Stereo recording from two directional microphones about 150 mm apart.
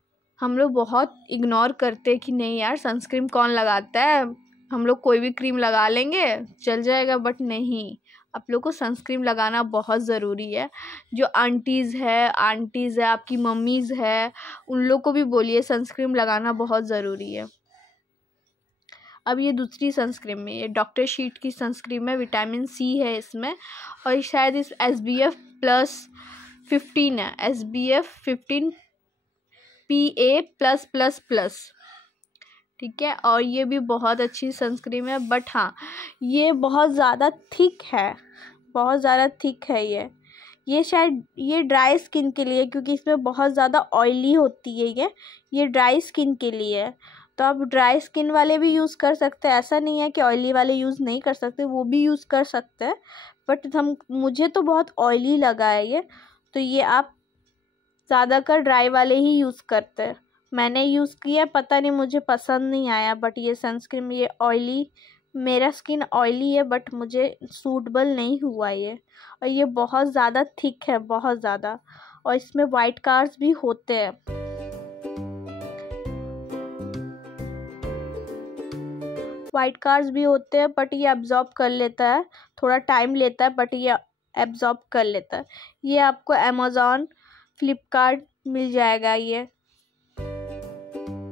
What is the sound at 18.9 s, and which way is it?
Speech, 30° left (ahead or behind).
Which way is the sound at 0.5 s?
15° left (ahead or behind).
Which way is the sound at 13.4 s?
5° left (ahead or behind).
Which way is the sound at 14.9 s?
25° left (ahead or behind).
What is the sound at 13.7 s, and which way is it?
Speech, 25° left (ahead or behind).